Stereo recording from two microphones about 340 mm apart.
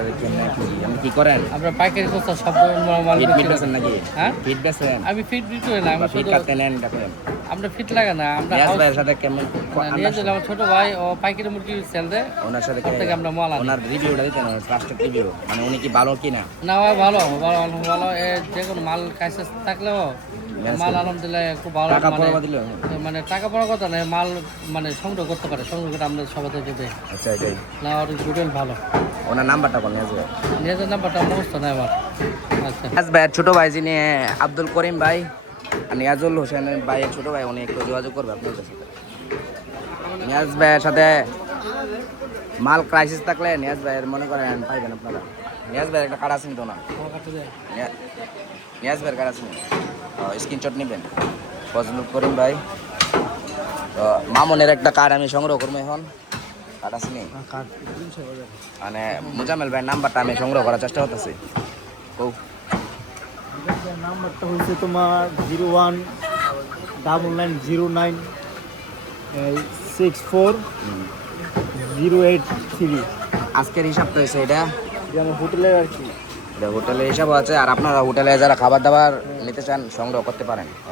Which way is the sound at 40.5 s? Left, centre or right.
Centre.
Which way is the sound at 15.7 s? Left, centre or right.
Centre.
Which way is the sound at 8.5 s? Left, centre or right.
Centre.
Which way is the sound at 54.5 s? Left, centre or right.
Centre.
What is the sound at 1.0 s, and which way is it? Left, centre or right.
Speech, centre.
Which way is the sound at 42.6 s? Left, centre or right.
Centre.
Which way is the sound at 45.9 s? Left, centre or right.
Centre.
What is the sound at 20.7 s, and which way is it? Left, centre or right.
Speech, centre.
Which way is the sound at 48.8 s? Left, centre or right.
Centre.